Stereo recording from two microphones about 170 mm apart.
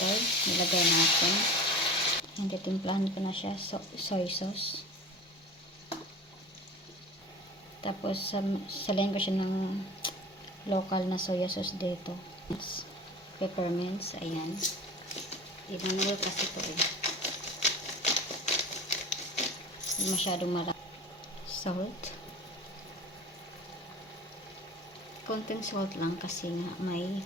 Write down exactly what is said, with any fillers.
Okay, nilagay natin. And titimplahan ko na siya so soy sauce. Tapos um, salayin ko siya ng local na soya sauce dito. Peppermints, ayan. Tinanong kasi ito eh. Masyadong malaki. Salt. Konting salt lang kasi nga may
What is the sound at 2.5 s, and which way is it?
Speech, 30° left (ahead or behind).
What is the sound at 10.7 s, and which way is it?
A woman's voice, 30° left (ahead or behind).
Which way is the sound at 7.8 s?
30° left (ahead or behind).